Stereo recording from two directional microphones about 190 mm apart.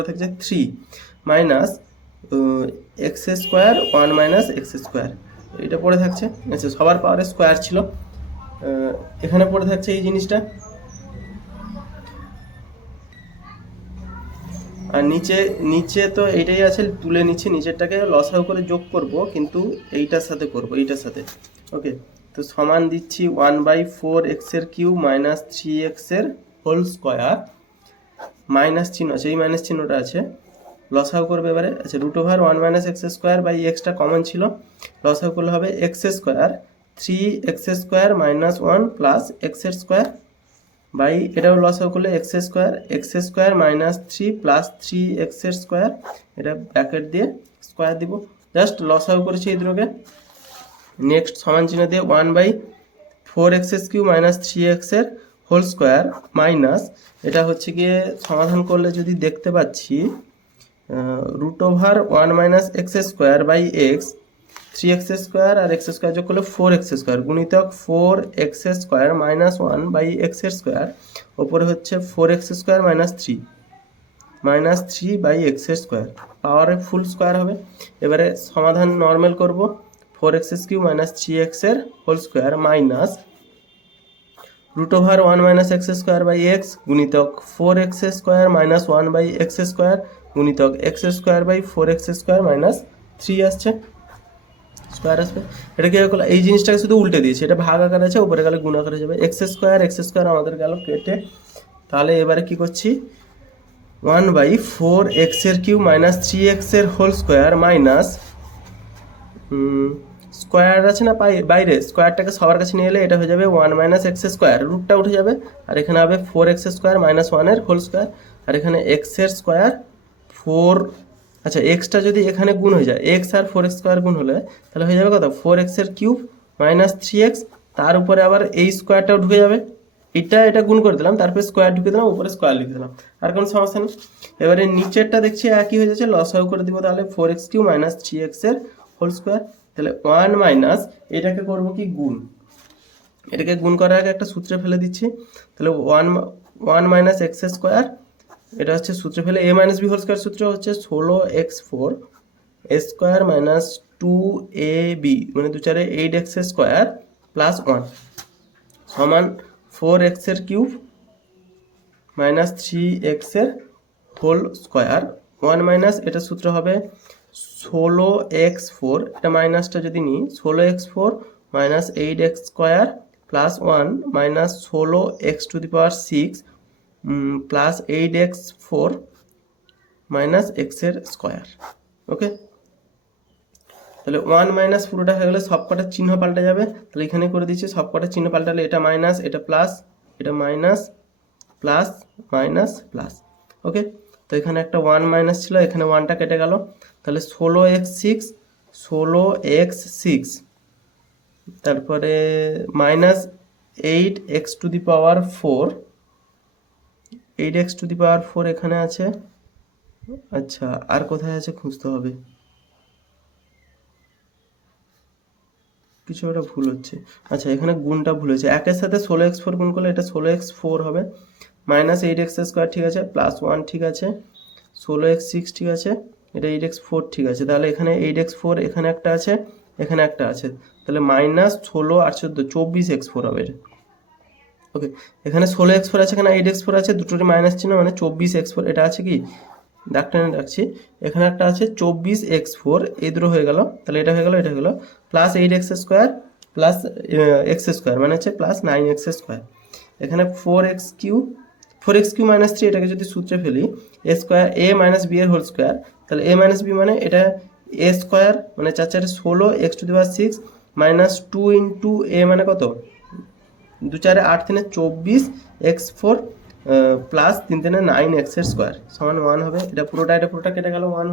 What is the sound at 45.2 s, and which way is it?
Speech, 50° right (ahead or behind).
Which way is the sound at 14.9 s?
45° right (ahead or behind).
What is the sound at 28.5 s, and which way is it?
Speech, 50° right (ahead or behind).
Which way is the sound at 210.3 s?
50° right (ahead or behind).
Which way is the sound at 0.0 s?
50° right (ahead or behind).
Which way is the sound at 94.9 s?
50° right (ahead or behind).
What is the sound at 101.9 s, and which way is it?
Speech, 35° right (ahead or behind).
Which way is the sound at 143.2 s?
50° right (ahead or behind).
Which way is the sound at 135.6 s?
45° right (ahead or behind).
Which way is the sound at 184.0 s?
45° right (ahead or behind).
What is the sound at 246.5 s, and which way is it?
Speech, 35° right (ahead or behind).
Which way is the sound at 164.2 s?
50° right (ahead or behind).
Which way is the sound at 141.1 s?
20° right (ahead or behind).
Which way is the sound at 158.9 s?
50° right (ahead or behind).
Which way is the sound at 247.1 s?
45° right (ahead or behind).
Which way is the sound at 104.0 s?
50° right (ahead or behind).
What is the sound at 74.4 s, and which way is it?
Speech, 50° right (ahead or behind).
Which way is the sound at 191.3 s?
50° right (ahead or behind).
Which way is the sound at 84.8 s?
50° right (ahead or behind).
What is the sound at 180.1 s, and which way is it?
Speech, 50° right (ahead or behind).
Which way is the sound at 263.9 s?
50° right (ahead or behind).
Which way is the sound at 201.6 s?
45° right (ahead or behind).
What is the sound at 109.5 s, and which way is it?
Speech, 55° right (ahead or behind).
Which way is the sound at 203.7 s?
45° right (ahead or behind).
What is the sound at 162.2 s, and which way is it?
Speech, 50° right (ahead or behind).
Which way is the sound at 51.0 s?
55° right (ahead or behind).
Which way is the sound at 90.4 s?
50° right (ahead or behind).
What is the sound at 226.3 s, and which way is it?
Speech, 45° right (ahead or behind).